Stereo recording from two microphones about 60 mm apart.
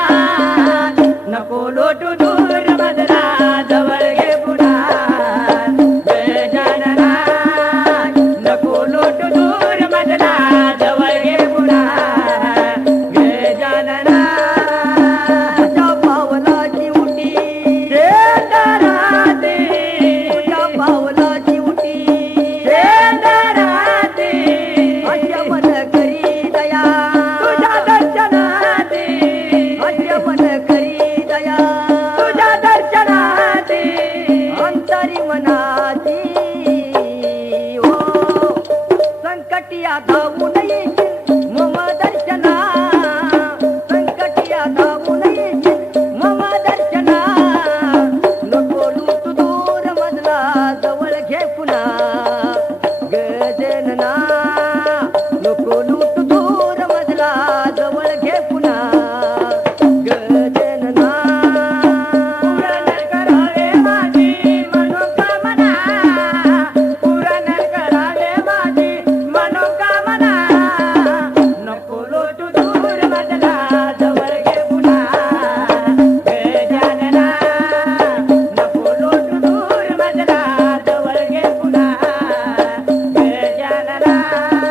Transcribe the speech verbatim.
नको लोटू दूर मजरा जवळ घे पुन्हा जय जानना नको लोटू दूर मजरा जवळ घे पुन्हा जय जानना तुझ्या पावलाची उटी शेंदराते तुझ्या पावलाची उटी शेंदराते अशा मन करी दया तुझ्या दर्शनाते अशा मन करी दया तुझ्या दर्शनाते अंतरी मनाती हो संकटी धावू नये मम दर्शना संकटी धावू नये मम दर्शना नको लूटू दूर मजला जवळ घे पुन्हा गजनना नको लूटू दूर मजला जवळ घे पुन्हा गजनना पूर्ण करावे माझी मनोकामना पूर्ण करावे माझी मनोकामना नको लोटू दूर मजला जवळ घे पुन्हा गजानना नको लोटू दूर मजला जवळ घे पुन्हा गजानना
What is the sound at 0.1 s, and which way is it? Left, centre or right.
Music, right.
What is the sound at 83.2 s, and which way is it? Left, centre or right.
Music, right.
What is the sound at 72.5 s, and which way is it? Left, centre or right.
Music, right.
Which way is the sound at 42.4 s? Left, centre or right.
Right.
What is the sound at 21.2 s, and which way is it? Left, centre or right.
Music, right.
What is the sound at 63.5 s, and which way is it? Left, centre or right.
Music, right.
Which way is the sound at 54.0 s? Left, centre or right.
Right.